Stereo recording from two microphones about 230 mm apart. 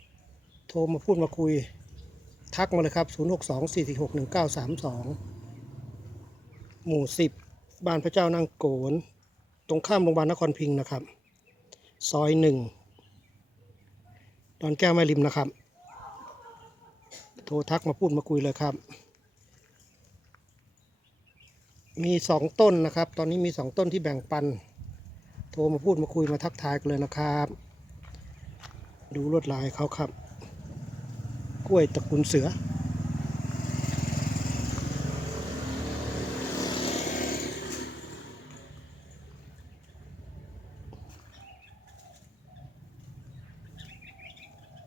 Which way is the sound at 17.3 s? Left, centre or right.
Centre.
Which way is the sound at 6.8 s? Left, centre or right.
Centre.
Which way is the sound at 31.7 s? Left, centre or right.
Centre.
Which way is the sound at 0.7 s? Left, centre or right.
Centre.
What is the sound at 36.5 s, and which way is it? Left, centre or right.
Vehicle, centre.